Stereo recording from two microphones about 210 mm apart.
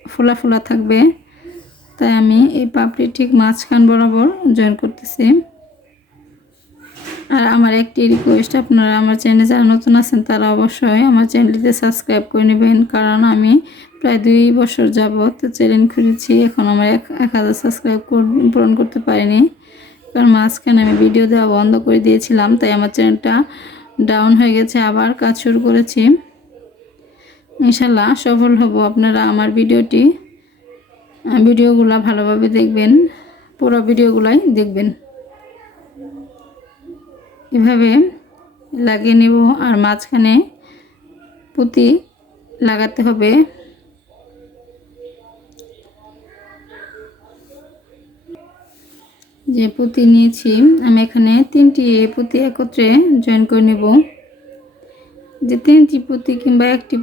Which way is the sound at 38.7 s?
60° left (ahead or behind).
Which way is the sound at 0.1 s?
55° left (ahead or behind).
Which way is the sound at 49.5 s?
50° left (ahead or behind).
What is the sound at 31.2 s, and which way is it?
Speech, 60° left (ahead or behind).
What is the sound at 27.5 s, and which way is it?
Speech, 55° left (ahead or behind).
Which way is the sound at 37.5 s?
60° left (ahead or behind).